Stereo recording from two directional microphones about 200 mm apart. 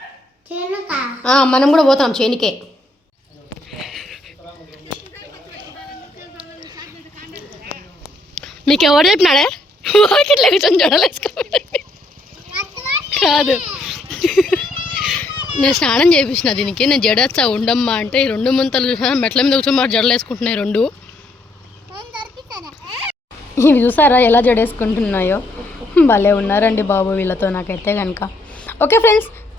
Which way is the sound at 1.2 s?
5° left (ahead or behind).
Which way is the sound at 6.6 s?
20° right (ahead or behind).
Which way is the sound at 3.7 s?
Centre (ahead or behind).